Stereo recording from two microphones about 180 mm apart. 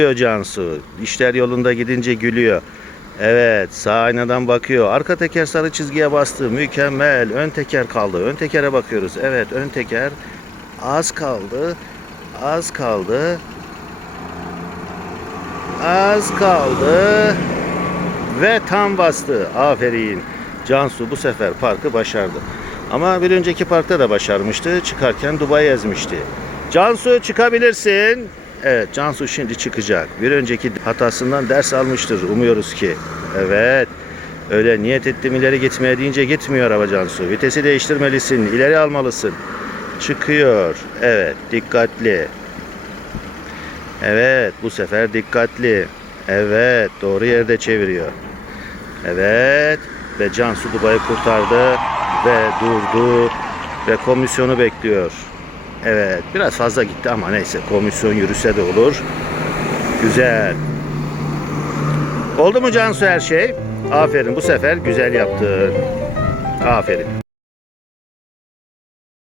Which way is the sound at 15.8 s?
5° right (ahead or behind).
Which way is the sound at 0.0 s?
5° right (ahead or behind).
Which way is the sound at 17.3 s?
45° left (ahead or behind).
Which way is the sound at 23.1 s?
Centre (ahead or behind).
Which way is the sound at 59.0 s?
70° right (ahead or behind).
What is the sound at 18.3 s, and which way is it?
Speech, 5° right (ahead or behind).